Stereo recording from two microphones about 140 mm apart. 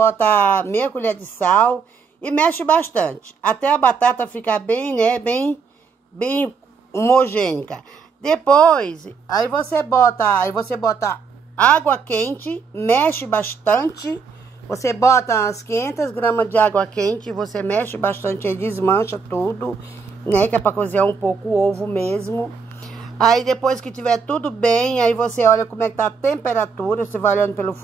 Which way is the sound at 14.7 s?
20° left (ahead or behind).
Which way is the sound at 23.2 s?
Centre (ahead or behind).